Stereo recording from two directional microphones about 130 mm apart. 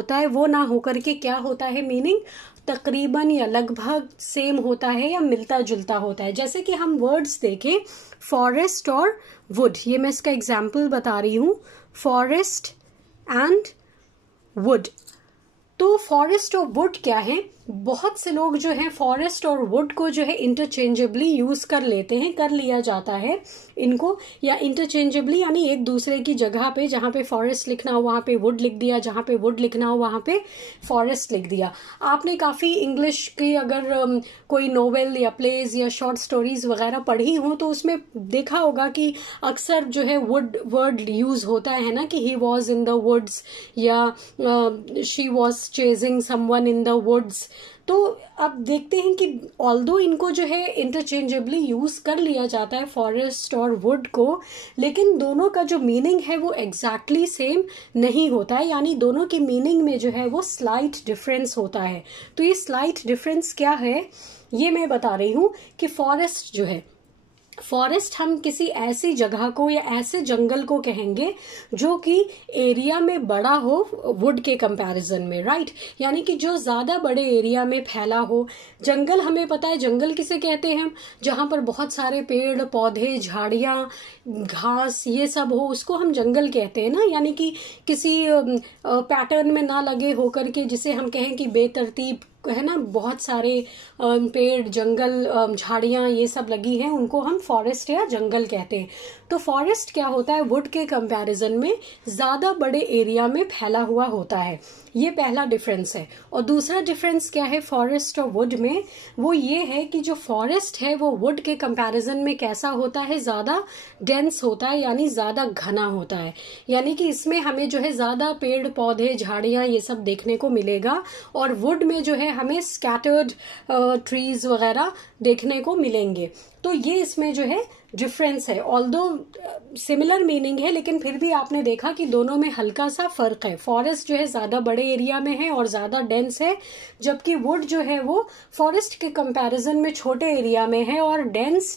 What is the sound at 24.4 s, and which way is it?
Speech, 40° right (ahead or behind).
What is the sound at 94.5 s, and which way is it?
A woman's voice, 40° right (ahead or behind).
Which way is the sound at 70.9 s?
35° right (ahead or behind).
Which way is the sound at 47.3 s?
35° right (ahead or behind).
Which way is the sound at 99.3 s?
20° right (ahead or behind).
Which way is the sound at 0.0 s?
25° right (ahead or behind).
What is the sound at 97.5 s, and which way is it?
Speech, 20° right (ahead or behind).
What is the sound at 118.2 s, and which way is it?
A woman's voice, 30° right (ahead or behind).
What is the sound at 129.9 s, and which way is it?
A woman's voice, 45° right (ahead or behind).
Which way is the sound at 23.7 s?
25° right (ahead or behind).